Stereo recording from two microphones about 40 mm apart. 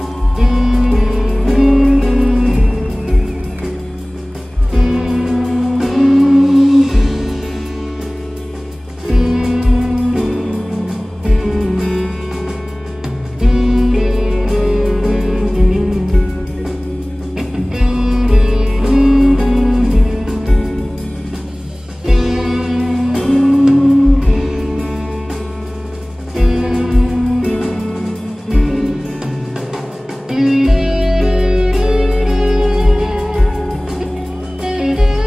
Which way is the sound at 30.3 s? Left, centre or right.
Centre.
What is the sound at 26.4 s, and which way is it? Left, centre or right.
Music, centre.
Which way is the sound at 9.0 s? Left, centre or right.
Centre.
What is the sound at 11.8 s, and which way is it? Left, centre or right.
Music, centre.